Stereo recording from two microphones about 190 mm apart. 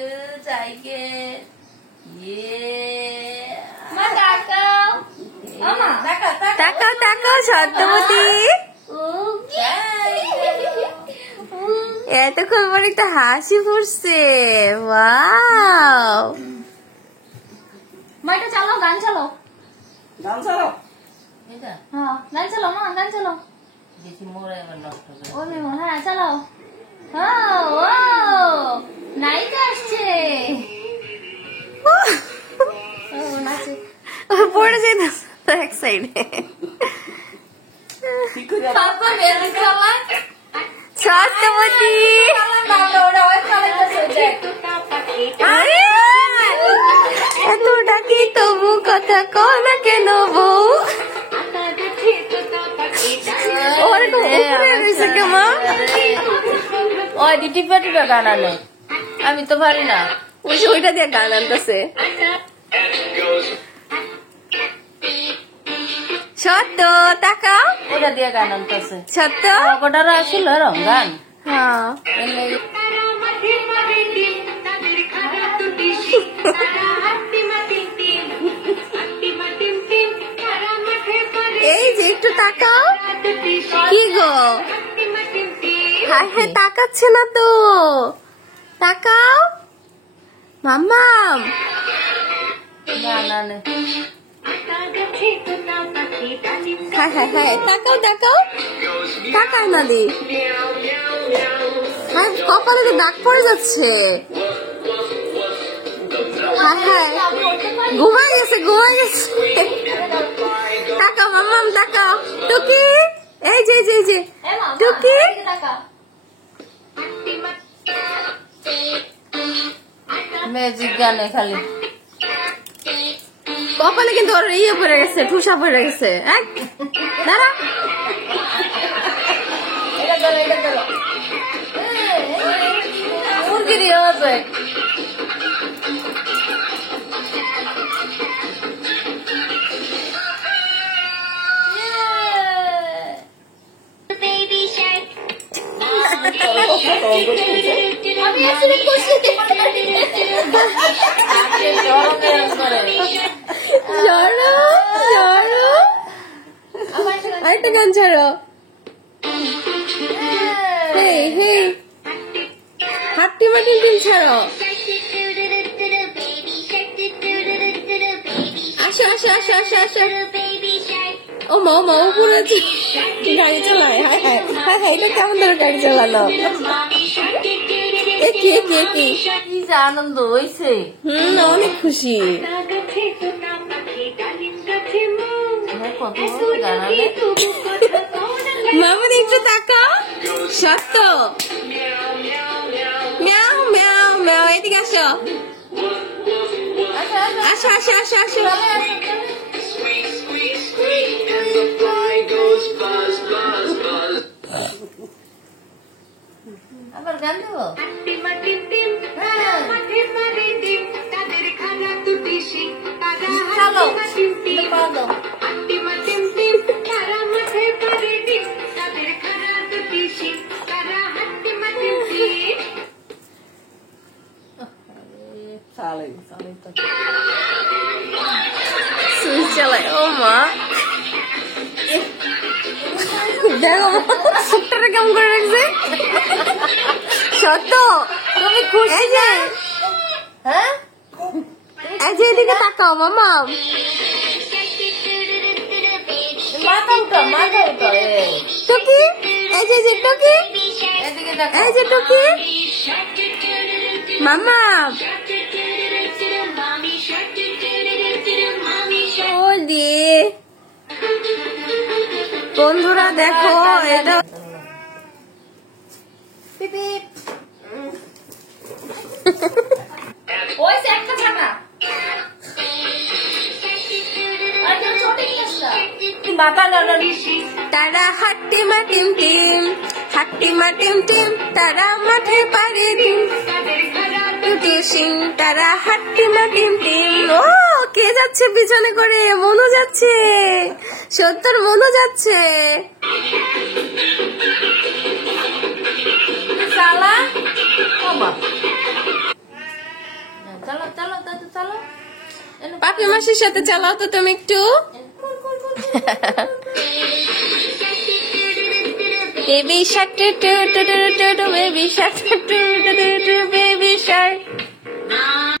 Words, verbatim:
再见。耶！妈打勾，妈妈打勾打勾打勾打勾ছদ্মবতী। এতক্ষণ পরে একটা হাসি ফুটছে। ওয়াও! মা এটা চালাও, গান চালাও, গান চালাও। এটা হ্যাঁ গান চালাও মা, গান চালাও। দেখি মোরে এবার নষ্ট করে। ওরে মা হ্যাঁ চালাও। হ্যাঁ ওয়াও! নায়িকা আসছে। ও নাচে। পড়ে যায় না এক সাইডে। কি করে পাপা বের চালা? ছদ্মবতী। এত ডাকি তবু কথা কও না কেন বউ? ওই দিদি পাটিটা গান আনে, আমি তো পারি না। ওইটা দিয়ে গান আনতেছে। সত্য তাকাও, ওটা দিয়ে গান আনতেছে। সত্য ওটার আসল গান। হ্যাঁ এই যে একটু তাকাও। কি গো হ্যাঁ হ্যাঁ তাকাচ্ছে না তো, তাকাও মাম্মাম। হ্যাঁ হ্যাঁ হ্যাঁ তাকাও তাকাও, তাকাও না দি। হ্যাঁ কপালে তো দাগ পড়ে যাচ্ছে। হ্যাঁ হ্যাঁ ঘুমাই গেছে ঘুমাই গেছে। তাকাও মাম্মাম তাকাও। টুকি এই যে যে যে টুকি ম্যাজিক গানে খালি কপালে কিন্তু ওর ইয়ে পড়ে গেছে, ঠুসা পড়ে গেছে। দাঁড়া মুরগির ইয়ে আছে। আমি আসলে খুশি আরেকটা গান ছাড়ো। হাট্টি মাটি দিন ছাড়ো, আসো আসো আসো আসো আসো। ও মা ও মা উপরে গাড়ি চালায়, হায় হায় হায় হায়, এটা কেমন ধরে গাড়ি চালানো, কি কি কি আনন্দ হয়েছে। হম অনেক খুশি। মামা একটু তাকাও, সত্য ম্যাও ম্যাও ম্যাও, এদিকে আসো আসো আসো আসো আসো। আবার গান দেবো। সুইচ চালাই, ও মা দেখো সুটটারে কেমন করে রাখছে। সত্য তুমি খুশি না? হ্যাঁ এই যে এদিকে তাকাও মামা, মাথা উঠা মাথা উঠা। টুকি এই যে যে টুকি এদিকে তাকাও, এই যে টুকি মামা ওলি। বন্ধুরা দেখো এটা একটা ছানা তারা হাট্টি মা টিম টিম, হাট্টি মা টিম টিম, তারা মাঠে পারে ডিম সিং, তারা হাট্টি মা টিম টিম। ও কে যাচ্ছে পিছনে করে? মনু যাচ্ছে, সত্তর মনু যাচ্ছে। চালা চালো চালো চালো, পাপি মাসির সাথে চালাও তো তুমি একটু। Baby Shark two two two two two, baby Shark two two two two, baby Shark.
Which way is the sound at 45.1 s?
10° left (ahead or behind).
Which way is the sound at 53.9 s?
10° left (ahead or behind).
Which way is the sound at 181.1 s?
30° left (ahead or behind).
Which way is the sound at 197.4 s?
30° left (ahead or behind).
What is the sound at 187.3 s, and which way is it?
A woman's voice, 30° left (ahead or behind).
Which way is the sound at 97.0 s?
20° left (ahead or behind).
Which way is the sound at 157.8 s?
20° left (ahead or behind).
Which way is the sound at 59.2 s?
Centre (ahead or behind).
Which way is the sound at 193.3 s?
30° left (ahead or behind).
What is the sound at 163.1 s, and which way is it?
A woman's voice, 25° left (ahead or behind).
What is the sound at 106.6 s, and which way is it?
A child's voice, 15° left (ahead or behind).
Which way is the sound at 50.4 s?
Centre (ahead or behind).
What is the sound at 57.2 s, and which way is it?
A woman's voice, 5° left (ahead or behind).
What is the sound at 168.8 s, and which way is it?
A woman's voice, 25° left (ahead or behind).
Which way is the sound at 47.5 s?
15° left (ahead or behind).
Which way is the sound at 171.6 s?
25° left (ahead or behind).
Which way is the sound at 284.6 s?
15° left (ahead or behind).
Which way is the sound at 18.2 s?
15° left (ahead or behind).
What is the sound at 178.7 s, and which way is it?
A woman's voice, 20° left (ahead or behind).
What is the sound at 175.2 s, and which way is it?
A woman's voice, 15° left (ahead or behind).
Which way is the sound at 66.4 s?
10° left (ahead or behind).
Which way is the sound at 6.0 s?
10° left (ahead or behind).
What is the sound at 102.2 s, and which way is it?
A woman's voice, 20° left (ahead or behind).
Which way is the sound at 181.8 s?
30° left (ahead or behind).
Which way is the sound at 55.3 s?
Centre (ahead or behind).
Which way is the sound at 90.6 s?
15° left (ahead or behind).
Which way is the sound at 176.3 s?
Centre (ahead or behind).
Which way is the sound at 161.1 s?
20° left (ahead or behind).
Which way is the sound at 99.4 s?
15° left (ahead or behind).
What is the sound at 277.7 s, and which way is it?
Speech, 15° left (ahead or behind).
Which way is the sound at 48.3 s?
Centre (ahead or behind).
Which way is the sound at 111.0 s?
20° left (ahead or behind).